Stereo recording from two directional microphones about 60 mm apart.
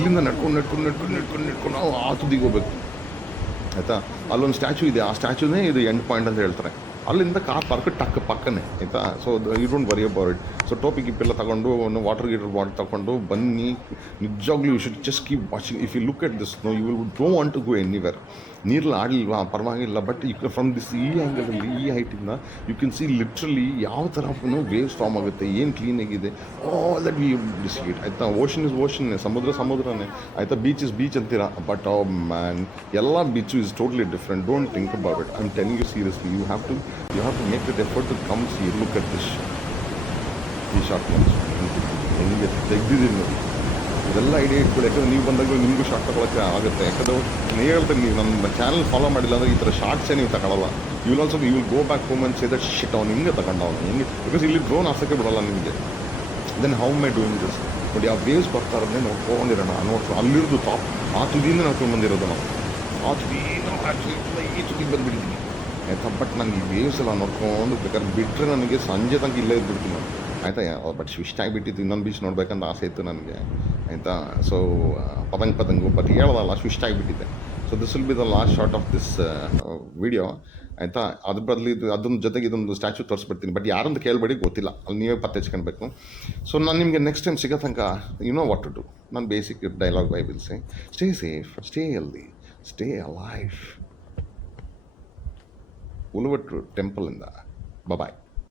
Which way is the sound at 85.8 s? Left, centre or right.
Centre.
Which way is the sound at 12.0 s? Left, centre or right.
Right.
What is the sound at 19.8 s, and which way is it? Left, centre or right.
Speech, right.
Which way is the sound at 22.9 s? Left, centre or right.
Centre.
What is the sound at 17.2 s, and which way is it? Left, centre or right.
Speech, centre.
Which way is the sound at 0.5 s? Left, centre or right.
Centre.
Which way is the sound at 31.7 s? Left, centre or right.
Right.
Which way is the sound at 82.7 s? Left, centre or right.
Right.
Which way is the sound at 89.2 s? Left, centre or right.
Right.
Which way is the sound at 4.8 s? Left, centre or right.
Right.